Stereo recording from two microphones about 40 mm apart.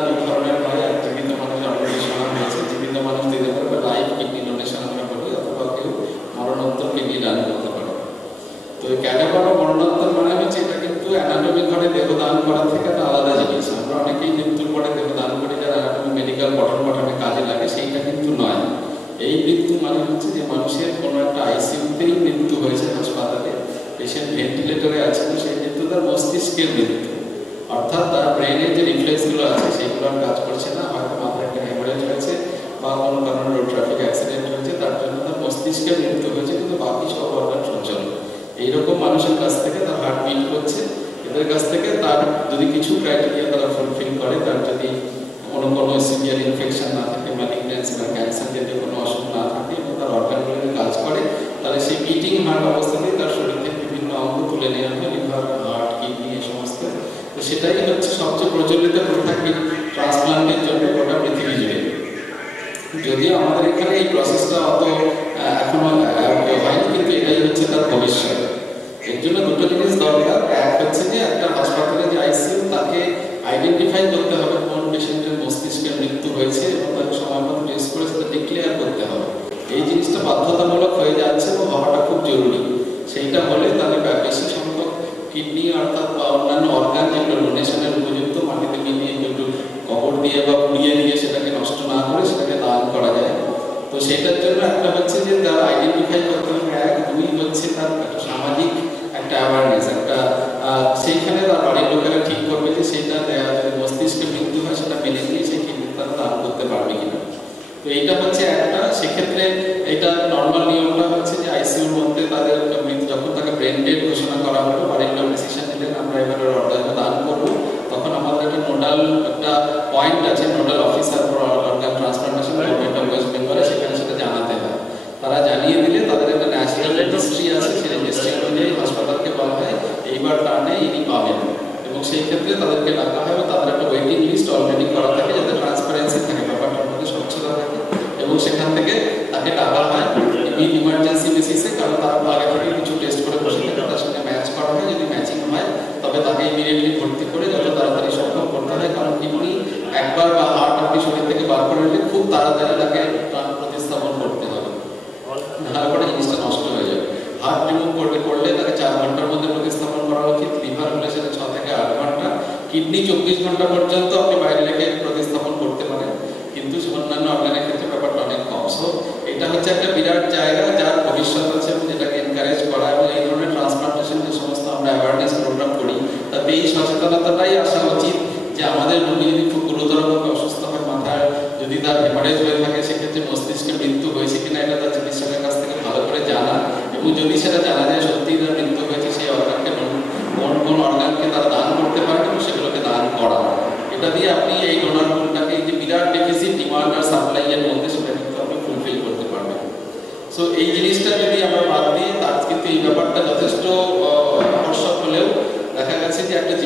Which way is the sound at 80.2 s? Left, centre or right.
Centre.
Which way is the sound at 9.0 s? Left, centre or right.
Centre.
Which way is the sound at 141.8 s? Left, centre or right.
Centre.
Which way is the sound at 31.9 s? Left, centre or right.
Centre.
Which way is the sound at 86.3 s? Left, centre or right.
Centre.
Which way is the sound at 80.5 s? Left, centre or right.
Centre.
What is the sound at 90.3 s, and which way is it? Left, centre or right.
Mantra, centre.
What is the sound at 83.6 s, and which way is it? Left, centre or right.
A man's voice, centre.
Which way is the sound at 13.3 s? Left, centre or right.
Centre.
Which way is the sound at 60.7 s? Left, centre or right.
Centre.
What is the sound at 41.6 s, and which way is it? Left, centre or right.
A man's voice, centre.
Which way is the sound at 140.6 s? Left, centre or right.
Centre.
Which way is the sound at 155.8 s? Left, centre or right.
Centre.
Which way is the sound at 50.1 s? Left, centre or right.
Centre.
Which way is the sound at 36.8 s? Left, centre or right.
Centre.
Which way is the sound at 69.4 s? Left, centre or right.
Centre.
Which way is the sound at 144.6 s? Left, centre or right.
Centre.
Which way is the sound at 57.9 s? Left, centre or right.
Centre.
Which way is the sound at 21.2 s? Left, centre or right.
Centre.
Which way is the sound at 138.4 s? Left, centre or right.
Centre.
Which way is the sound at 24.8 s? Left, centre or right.
Centre.